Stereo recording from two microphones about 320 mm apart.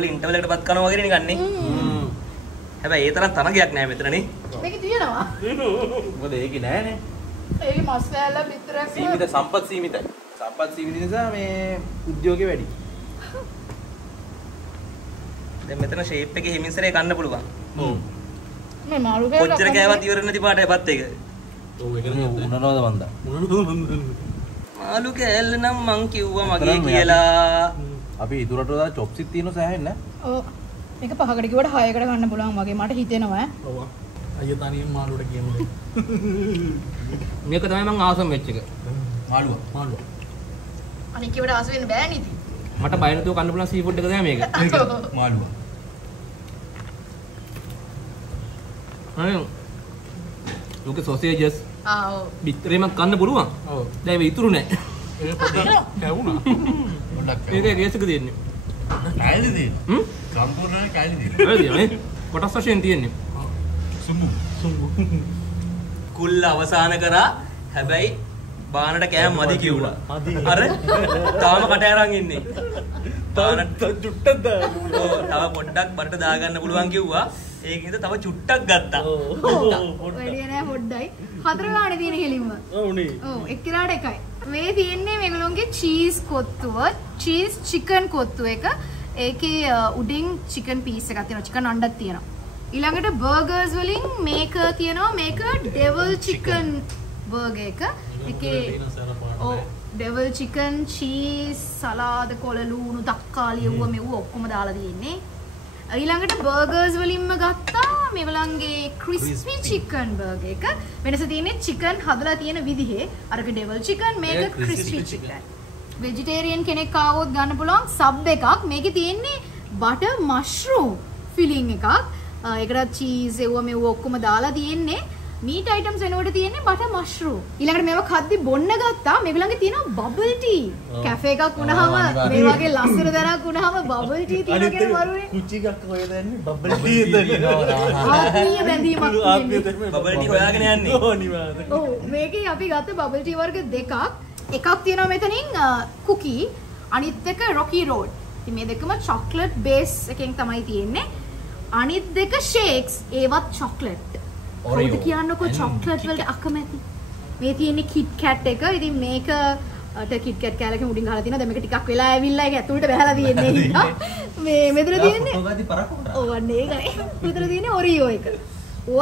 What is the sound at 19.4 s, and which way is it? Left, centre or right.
A man's voice, centre.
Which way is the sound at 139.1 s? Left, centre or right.
Centre.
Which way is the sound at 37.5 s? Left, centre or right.
Centre.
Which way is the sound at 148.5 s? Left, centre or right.
Centre.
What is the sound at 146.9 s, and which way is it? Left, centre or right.
A woman's voice, centre.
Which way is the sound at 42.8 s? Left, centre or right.
Centre.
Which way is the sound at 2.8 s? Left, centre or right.
Centre.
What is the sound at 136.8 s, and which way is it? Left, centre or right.
A man's voice, centre.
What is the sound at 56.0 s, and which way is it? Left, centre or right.
Speech, centre.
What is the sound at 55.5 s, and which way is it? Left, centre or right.
Speech, left.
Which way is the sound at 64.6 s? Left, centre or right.
Centre.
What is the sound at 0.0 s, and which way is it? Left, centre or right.
A man's voice, centre.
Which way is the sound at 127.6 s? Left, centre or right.
Centre.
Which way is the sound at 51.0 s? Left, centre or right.
Centre.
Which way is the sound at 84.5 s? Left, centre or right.
Centre.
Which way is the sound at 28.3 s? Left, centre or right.
Centre.